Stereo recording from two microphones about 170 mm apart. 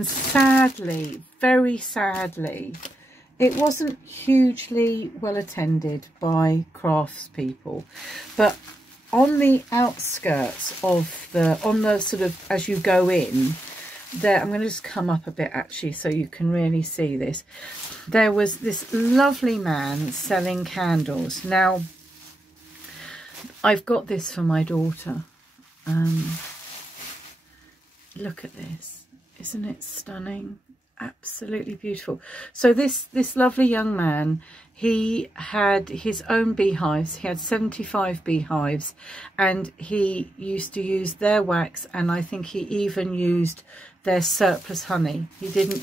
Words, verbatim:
Sadly, very sadly, it wasn't hugely well attended by craftspeople, but on the outskirts of the, on the sort of, as you go in there, I'm going to just come up a bit actually so you can really see this. There was this lovely man selling candles. Now, I've got this for my daughter. Um, look at this. Isn't it stunning? Absolutely beautiful. So this this lovely young man, he had his own beehives. He had seventy-five beehives, and he used to use their wax, and I think he even used their surplus honey. He didn't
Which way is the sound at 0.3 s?
5° left (ahead or behind).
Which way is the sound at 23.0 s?
5° left (ahead or behind).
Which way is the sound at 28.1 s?
5° left (ahead or behind).